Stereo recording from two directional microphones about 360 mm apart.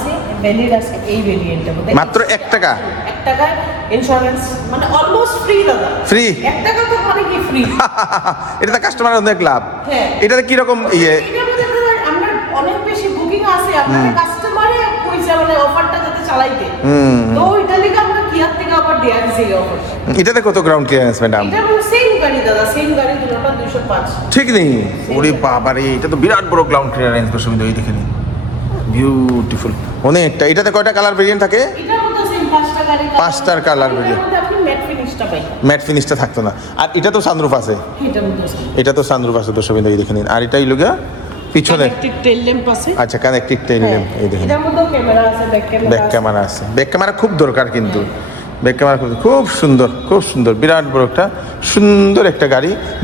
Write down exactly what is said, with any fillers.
valid আছে এই ভেরিয়েন্টের মধ্যে মাত্র এক টাকা এক টাকা ইন্স্যুরেন্স মানে অলমোস্ট ফ্রি দাদা ফ্রি এক টাকা তো মানে কি ফ্রি এটা তো কাস্টমারের অনেক লাভ হ্যাঁ এটাতে কি রকম ইয়ে এটার মধ্যে আমরা অনেক বেশি বুকিং আছে আপনাদের কাস্টমারে কইছে মানে অফারটা যাতে চালাইতে তো এটা লিগে আমরা কিয়ার থেকে আবার দেয়া দিছি এই অফার এটাতে কত গ্রাউন্ড ক্লিয়ারেন্স ম্যাডাম এটা সেম গাড়ি দাদা সেম গাড়ি দুটোটা দুইশো পাঁচ ঠিক নেই ওরে বাবা রে এটা তো বিরাট বড় গ্রাউন্ড ক্লিয়ারেন্স দর্শক এই দেখেন বিউটিফুল অনেকটা এটাতে কয়টা কালার ভেরিয়েন্ট থাকে এটার মধ্যে সেম পাঁচটা গাড়ি পাঁচটার কালার ভেরিয়েন্ট আপনি ম্যাট ফিনিশটা পাই ম্যাট ফিনিশটা থাকতো না আর এটা তো সানরুফ আছে এটার মধ্যে এটা তো সানরুফ আছে দর্শক এই দেখেন আর এটাই লগা পিছনে কানেক্টেড টেইল ল্যাম্প আছে আচ্ছা কানেক্টেড টেইল ল্যাম্প এই দেখেন এটার মধ্যে ক্যামেরা আছে ব্যাক ক্যামেরা ব্যাক ক্যামেরা আছে ব্যাক ক্যামেরা খুব দরকার কিন্তু ব্যাক ক্যামেরা খুব সুন্দর খুব সুন্দর বিরাট বড় একটা সুন্দর একটা গাড়ি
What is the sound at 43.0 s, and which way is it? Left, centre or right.
A man's voice, centre.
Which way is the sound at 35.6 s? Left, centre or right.
Centre.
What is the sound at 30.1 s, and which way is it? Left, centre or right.
A man's voice, centre.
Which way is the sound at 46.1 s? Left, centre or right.
Centre.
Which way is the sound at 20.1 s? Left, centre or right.
Centre.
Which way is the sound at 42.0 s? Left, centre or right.
Centre.